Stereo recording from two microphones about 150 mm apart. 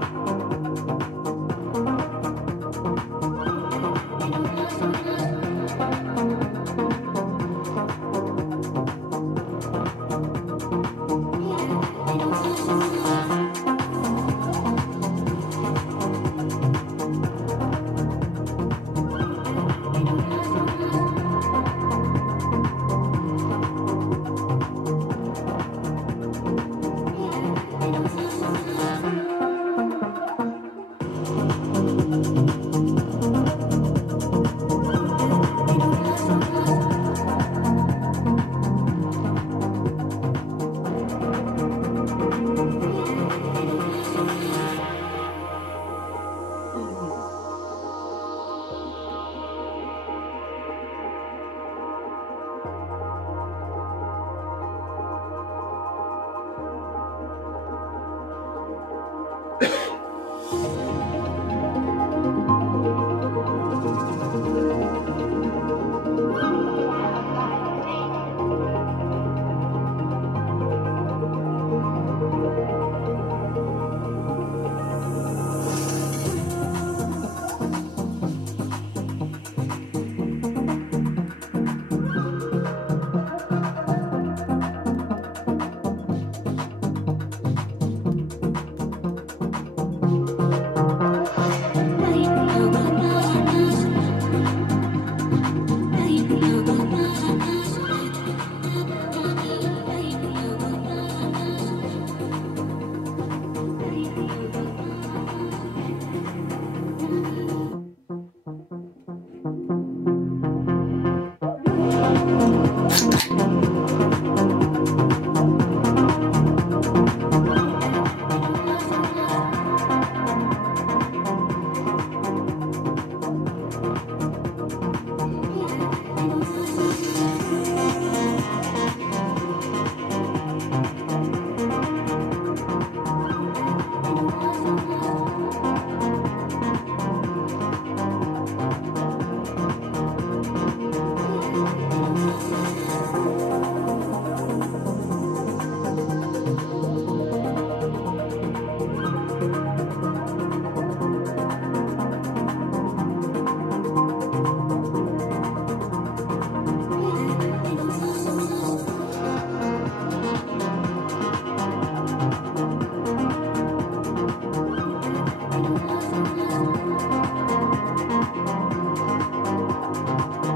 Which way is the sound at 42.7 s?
35° left (ahead or behind).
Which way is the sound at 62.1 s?
30° left (ahead or behind).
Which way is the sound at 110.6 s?
30° left (ahead or behind).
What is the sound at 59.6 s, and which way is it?
Music, 85° left.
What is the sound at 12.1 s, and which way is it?
Music, 30° left (ahead or behind).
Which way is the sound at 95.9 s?
35° left (ahead or behind).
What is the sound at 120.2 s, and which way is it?
Music, 35° left (ahead or behind).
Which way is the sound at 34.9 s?
35° left (ahead or behind).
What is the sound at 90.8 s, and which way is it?
Music, 30° left (ahead or behind).